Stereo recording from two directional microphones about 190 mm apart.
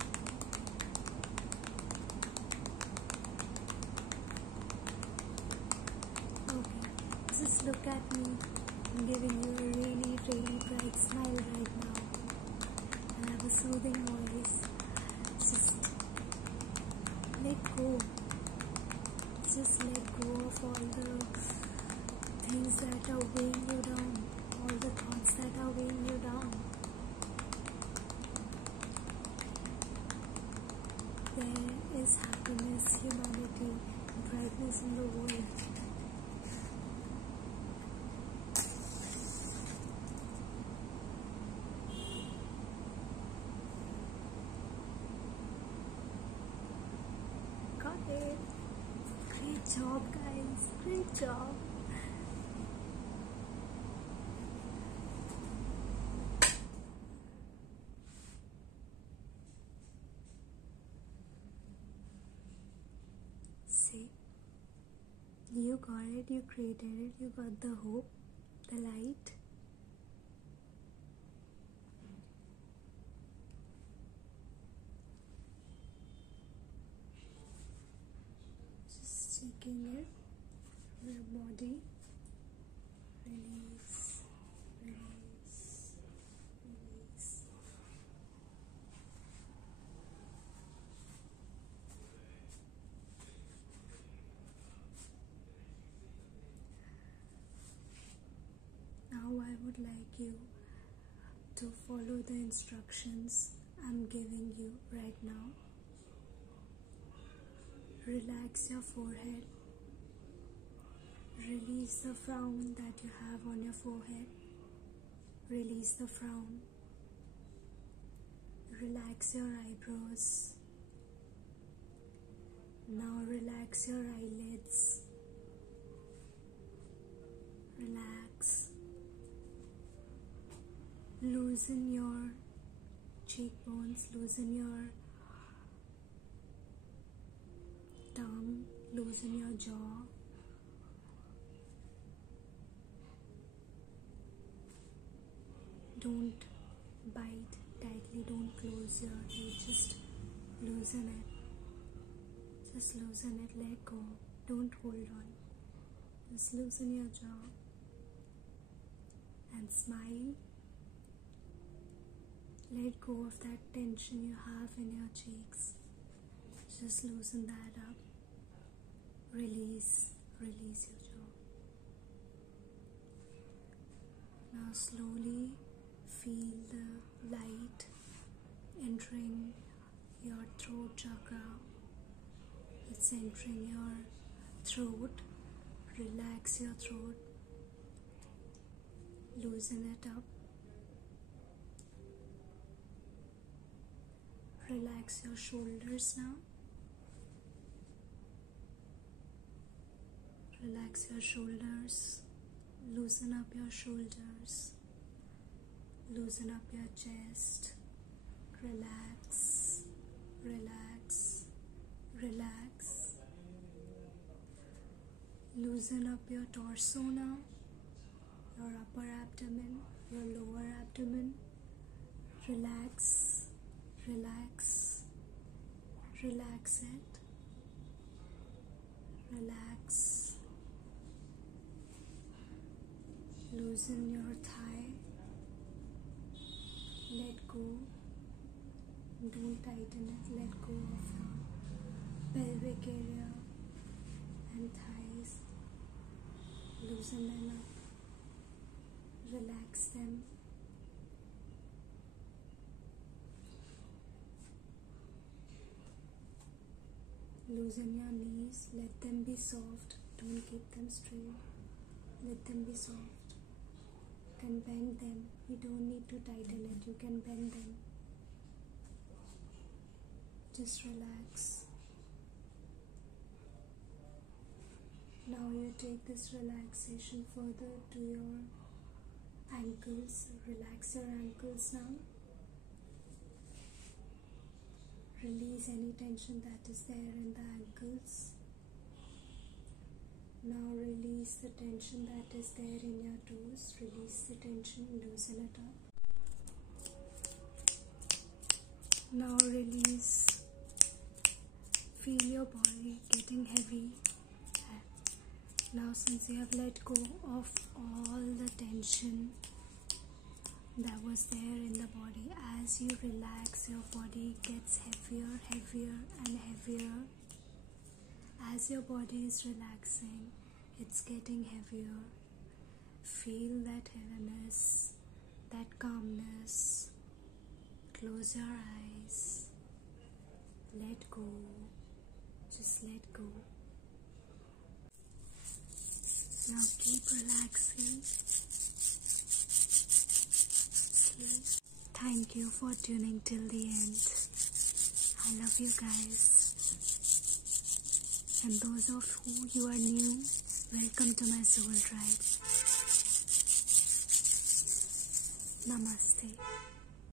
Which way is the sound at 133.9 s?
10° left (ahead or behind).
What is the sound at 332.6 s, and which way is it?
A woman's voice, 10° left (ahead or behind).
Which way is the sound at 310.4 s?
15° left (ahead or behind).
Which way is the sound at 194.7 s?
Centre (ahead or behind).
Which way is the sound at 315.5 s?
5° right (ahead or behind).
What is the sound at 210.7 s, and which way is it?
Music, centre (ahead or behind).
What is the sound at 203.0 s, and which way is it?
Speech, centre (ahead or behind).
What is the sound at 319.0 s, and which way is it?
Speech, 10° left (ahead or behind).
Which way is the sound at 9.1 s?
15° left (ahead or behind).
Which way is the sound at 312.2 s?
Centre (ahead or behind).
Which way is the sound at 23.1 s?
5° left (ahead or behind).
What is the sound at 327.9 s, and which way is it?
Speech, centre (ahead or behind).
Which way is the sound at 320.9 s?
Centre (ahead or behind).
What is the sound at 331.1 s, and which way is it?
Speech, 10° left (ahead or behind).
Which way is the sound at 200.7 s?
Centre (ahead or behind).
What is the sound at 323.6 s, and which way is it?
Speech, 10° left (ahead or behind).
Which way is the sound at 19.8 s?
5° left (ahead or behind).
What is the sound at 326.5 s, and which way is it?
Speech, centre (ahead or behind).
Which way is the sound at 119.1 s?
10° left (ahead or behind).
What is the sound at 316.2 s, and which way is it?
Speech, 5° left (ahead or behind).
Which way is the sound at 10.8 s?
20° left (ahead or behind).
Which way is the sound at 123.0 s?
10° left (ahead or behind).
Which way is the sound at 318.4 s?
Centre (ahead or behind).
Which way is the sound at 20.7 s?
20° left (ahead or behind).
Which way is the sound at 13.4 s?
15° left (ahead or behind).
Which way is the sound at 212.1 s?
10° right (ahead or behind).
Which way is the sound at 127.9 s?
10° left (ahead or behind).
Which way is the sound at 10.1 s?
5° left (ahead or behind).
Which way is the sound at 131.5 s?
10° left (ahead or behind).